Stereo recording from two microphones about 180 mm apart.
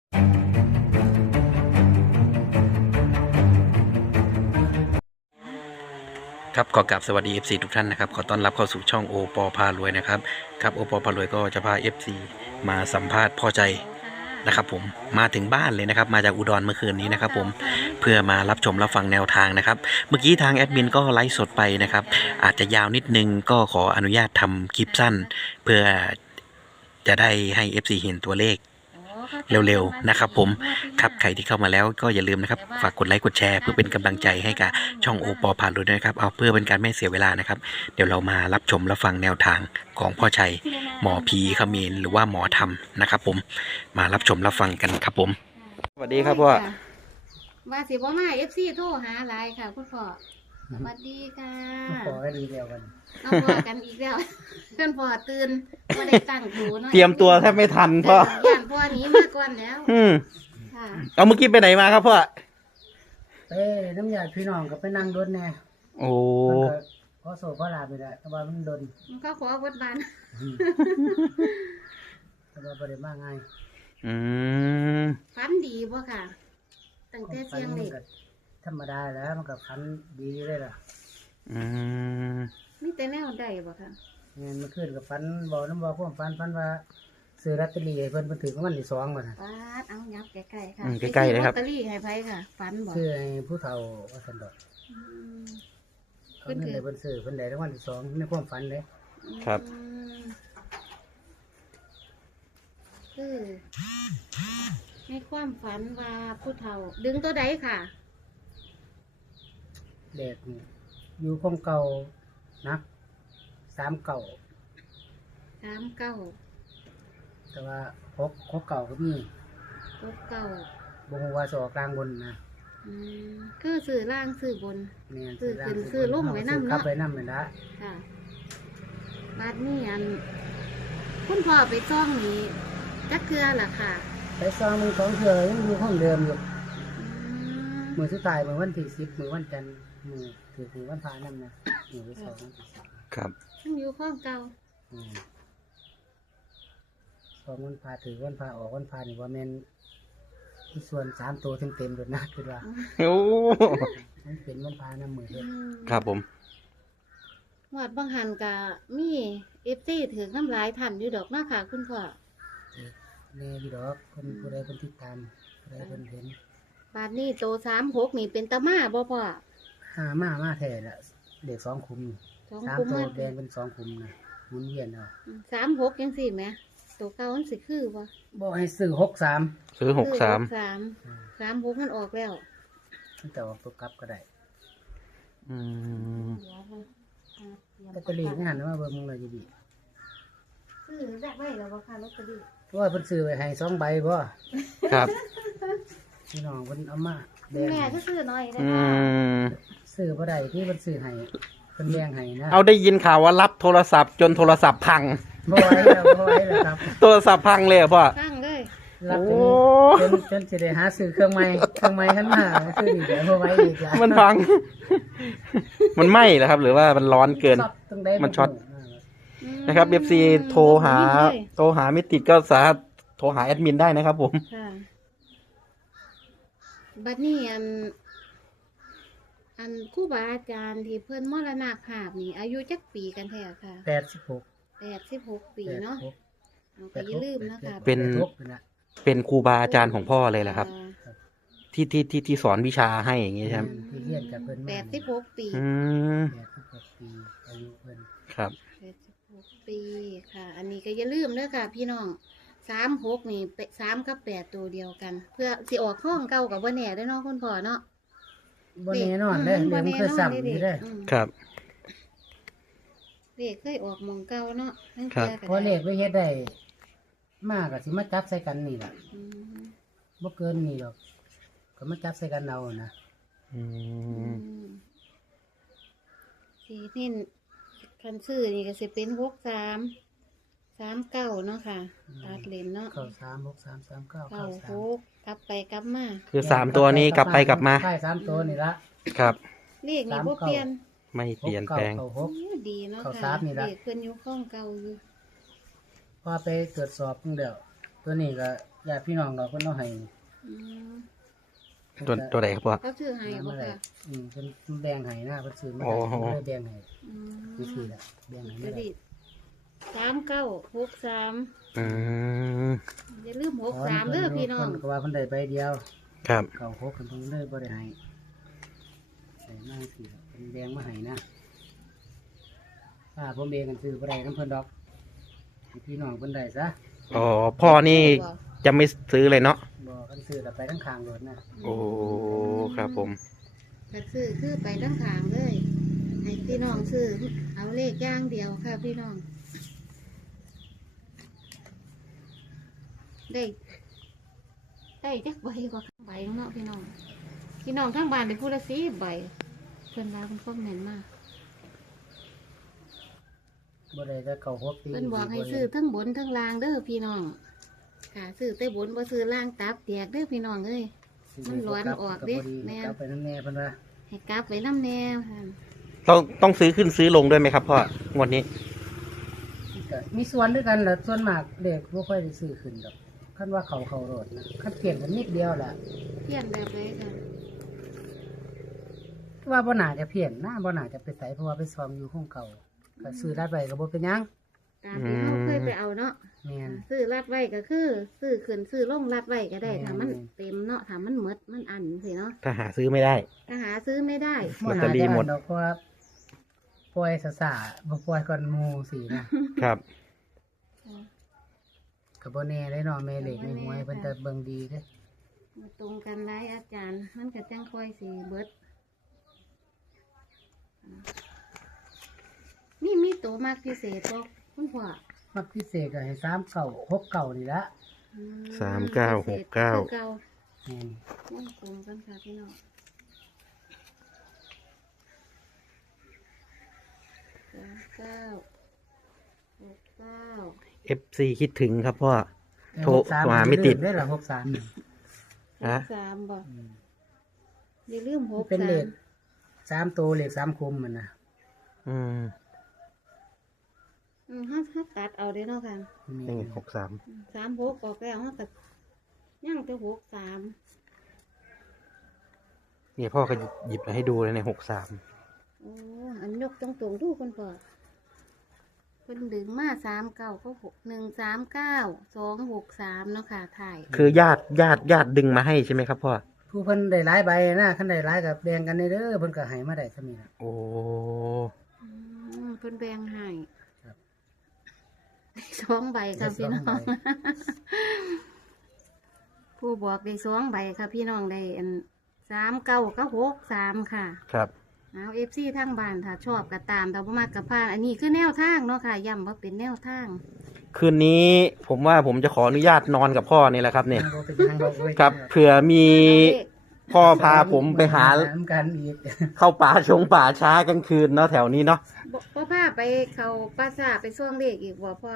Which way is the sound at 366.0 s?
5° right (ahead or behind).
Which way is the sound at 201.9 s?
20° right (ahead or behind).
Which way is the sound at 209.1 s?
20° right (ahead or behind).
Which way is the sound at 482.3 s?
65° right (ahead or behind).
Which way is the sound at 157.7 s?
40° right (ahead or behind).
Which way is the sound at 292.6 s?
60° right (ahead or behind).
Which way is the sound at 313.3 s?
55° right (ahead or behind).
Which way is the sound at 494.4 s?
20° right (ahead or behind).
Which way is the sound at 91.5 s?
70° right (ahead or behind).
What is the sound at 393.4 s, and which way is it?
Speech, 55° right (ahead or behind).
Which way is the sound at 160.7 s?
40° right (ahead or behind).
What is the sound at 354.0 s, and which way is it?
Speech, 20° right (ahead or behind).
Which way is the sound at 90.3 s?
60° right (ahead or behind).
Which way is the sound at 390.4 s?
55° right (ahead or behind).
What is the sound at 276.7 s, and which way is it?
Speech, 50° right (ahead or behind).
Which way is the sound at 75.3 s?
65° right (ahead or behind).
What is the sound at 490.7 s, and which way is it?
Speech, 10° right (ahead or behind).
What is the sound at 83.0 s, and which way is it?
Speech, 60° right (ahead or behind).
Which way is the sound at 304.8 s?
30° right (ahead or behind).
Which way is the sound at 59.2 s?
65° right (ahead or behind).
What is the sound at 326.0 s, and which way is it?
Speech, 25° right (ahead or behind).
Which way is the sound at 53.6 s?
70° right (ahead or behind).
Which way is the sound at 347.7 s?
55° right (ahead or behind).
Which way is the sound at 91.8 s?
65° right (ahead or behind).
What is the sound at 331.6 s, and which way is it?
A man's voice, 5° left (ahead or behind).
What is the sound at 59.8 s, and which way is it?
Speech, 5° right (ahead or behind).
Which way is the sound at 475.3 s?
60° right (ahead or behind).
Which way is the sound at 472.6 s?
60° right (ahead or behind).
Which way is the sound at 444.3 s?
55° right (ahead or behind).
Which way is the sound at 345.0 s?
50° right (ahead or behind).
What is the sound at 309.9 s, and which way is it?
Speech, 45° right (ahead or behind).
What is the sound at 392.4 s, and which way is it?
Speech, centre (ahead or behind).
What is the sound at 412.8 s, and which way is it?
Speech, 70° right (ahead or behind).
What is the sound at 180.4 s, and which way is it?
A woman's voice, 50° right (ahead or behind).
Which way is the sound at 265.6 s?
20° right (ahead or behind).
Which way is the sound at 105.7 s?
60° right (ahead or behind).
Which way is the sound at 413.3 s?
65° right (ahead or behind).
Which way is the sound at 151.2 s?
15° right (ahead or behind).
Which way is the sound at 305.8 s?
Centre (ahead or behind).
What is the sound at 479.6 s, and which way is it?
A child's voice, 60° right (ahead or behind).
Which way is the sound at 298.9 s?
25° right (ahead or behind).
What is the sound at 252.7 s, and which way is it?
A woman's voice, 55° right (ahead or behind).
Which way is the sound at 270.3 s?
20° right (ahead or behind).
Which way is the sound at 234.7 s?
55° right (ahead or behind).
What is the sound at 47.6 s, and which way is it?
A woman's voice, 75° right (ahead or behind).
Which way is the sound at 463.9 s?
5° right (ahead or behind).